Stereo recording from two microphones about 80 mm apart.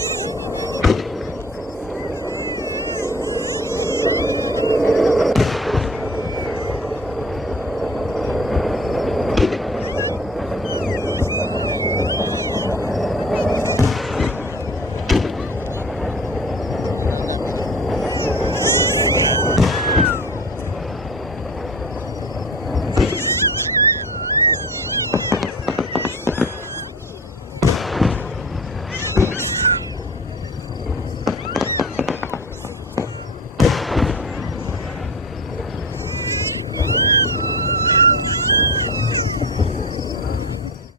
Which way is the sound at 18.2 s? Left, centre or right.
Left.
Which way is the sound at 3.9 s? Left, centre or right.
Left.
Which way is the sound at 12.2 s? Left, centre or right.
Left.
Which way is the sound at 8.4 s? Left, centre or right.
Centre.